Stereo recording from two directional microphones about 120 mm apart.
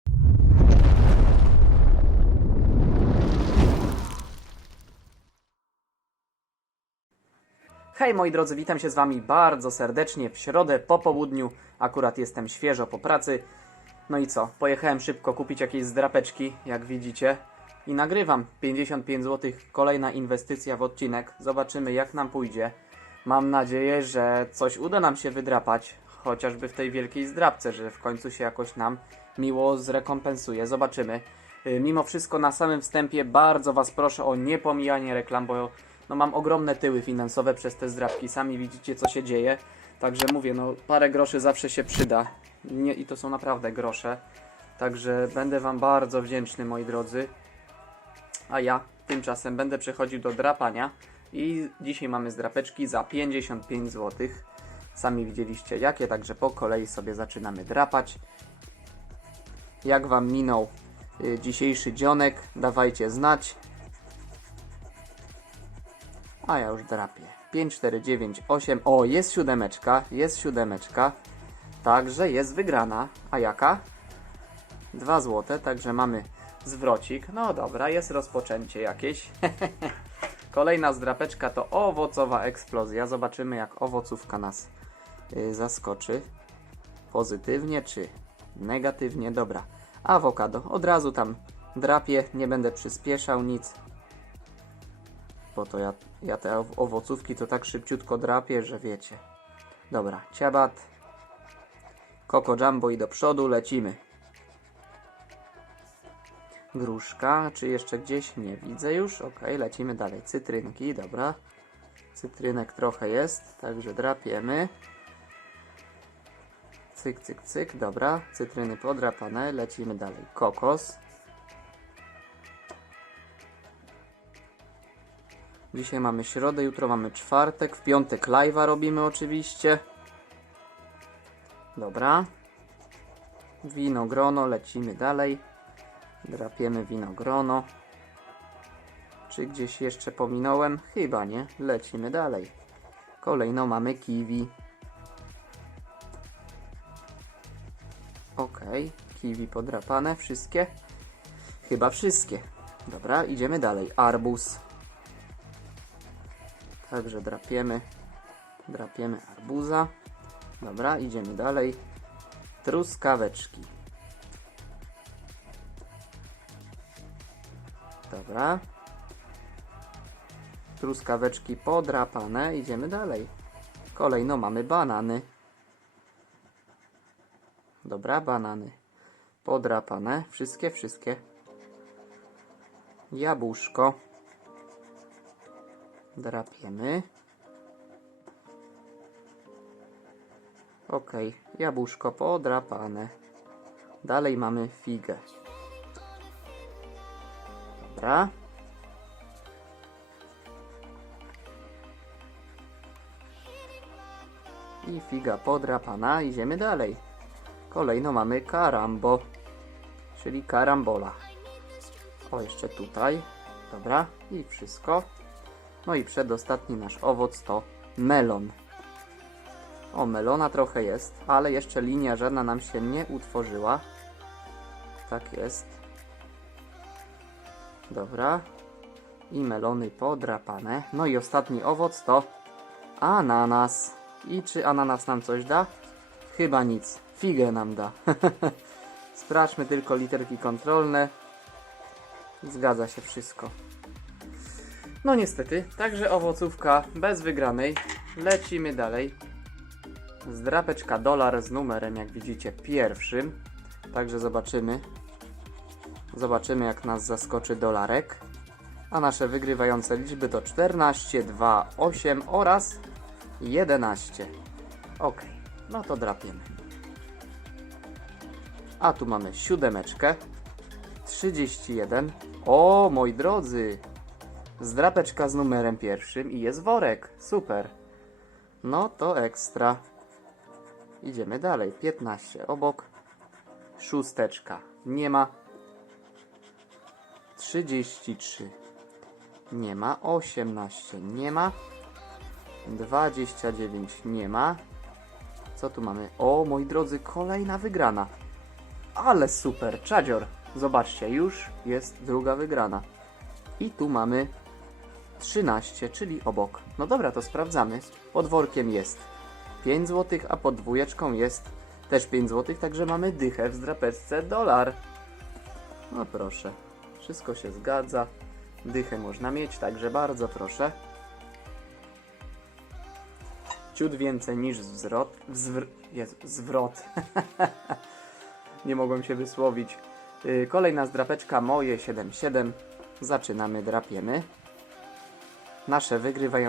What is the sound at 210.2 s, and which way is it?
Speech, 35° right (ahead or behind).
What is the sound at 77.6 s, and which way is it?
Speech, 15° right (ahead or behind).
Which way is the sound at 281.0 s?
30° right (ahead or behind).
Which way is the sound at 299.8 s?
15° right (ahead or behind).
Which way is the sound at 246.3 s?
25° left (ahead or behind).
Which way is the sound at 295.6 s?
30° right (ahead or behind).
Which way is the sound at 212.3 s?
30° right (ahead or behind).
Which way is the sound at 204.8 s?
30° right (ahead or behind).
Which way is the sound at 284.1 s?
20° right (ahead or behind).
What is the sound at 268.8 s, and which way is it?
Speech, 40° right (ahead or behind).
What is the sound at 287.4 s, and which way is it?
Speech, 40° right (ahead or behind).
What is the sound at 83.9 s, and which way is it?
Speech, 35° right (ahead or behind).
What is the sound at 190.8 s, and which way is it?
Speech, 30° right (ahead or behind).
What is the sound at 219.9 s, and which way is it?
Speech, 35° right (ahead or behind).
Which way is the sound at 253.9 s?
30° right (ahead or behind).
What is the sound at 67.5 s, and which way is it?
Speech, 35° right (ahead or behind).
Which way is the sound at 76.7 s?
15° right (ahead or behind).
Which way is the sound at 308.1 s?
40° right (ahead or behind).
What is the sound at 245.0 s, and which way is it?
Speech, 20° right (ahead or behind).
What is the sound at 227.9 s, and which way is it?
Speech, 30° right (ahead or behind).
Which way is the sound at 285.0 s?
35° right (ahead or behind).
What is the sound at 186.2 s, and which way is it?
Speech, 30° right (ahead or behind).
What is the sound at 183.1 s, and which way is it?
Speech, 35° right (ahead or behind).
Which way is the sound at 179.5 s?
30° right (ahead or behind).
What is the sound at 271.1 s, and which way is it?
Speech, 35° right (ahead or behind).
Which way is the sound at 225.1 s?
35° right (ahead or behind).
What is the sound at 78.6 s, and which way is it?
Speech, 15° right (ahead or behind).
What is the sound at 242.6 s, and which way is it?
Speech, 30° right (ahead or behind).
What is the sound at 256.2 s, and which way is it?
Speech, 40° right (ahead or behind).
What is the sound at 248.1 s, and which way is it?
Speech, centre (ahead or behind).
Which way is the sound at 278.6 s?
40° right (ahead or behind).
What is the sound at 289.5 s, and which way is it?
Speech, 35° right (ahead or behind).